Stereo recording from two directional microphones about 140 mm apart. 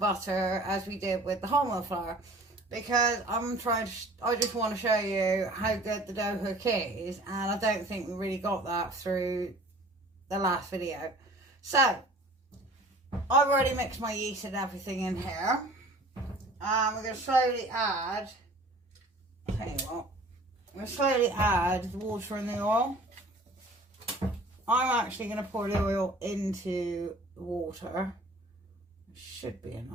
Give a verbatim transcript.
butter as we did with the wholemeal flour, because I'm trying to, I just want to show you how good the dough hook is, and I don't think we really got that through the last video. So I've already mixed my yeast and everything in here, and we're going to slowly add, I'll tell you what, I'm going to slowly add the water and the oil. I'm actually going to pour the oil into the water. Should be enough.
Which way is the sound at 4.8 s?
20° right (ahead or behind).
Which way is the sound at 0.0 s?
20° right (ahead or behind).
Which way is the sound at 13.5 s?
15° right (ahead or behind).